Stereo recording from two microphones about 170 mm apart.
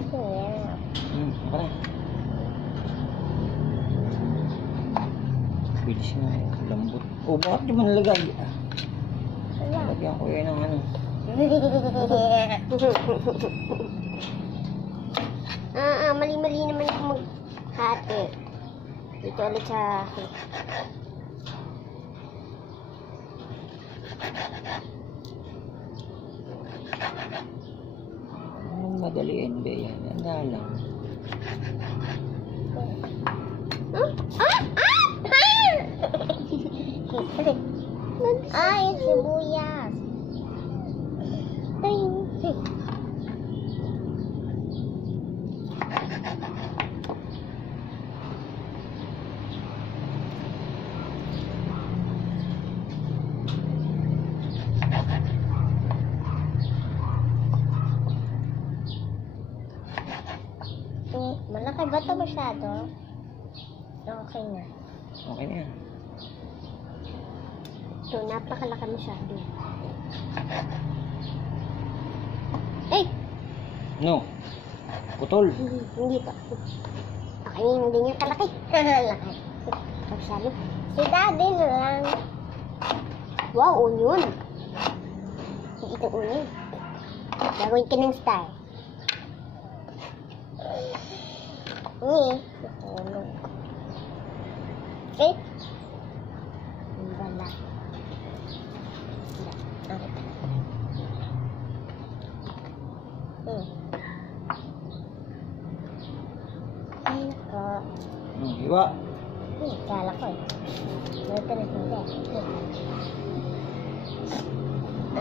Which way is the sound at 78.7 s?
10° left (ahead or behind).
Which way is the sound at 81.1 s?
10° left (ahead or behind).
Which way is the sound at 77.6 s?
10° right (ahead or behind).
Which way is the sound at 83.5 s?
10° right (ahead or behind).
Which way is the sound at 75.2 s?
30° left (ahead or behind).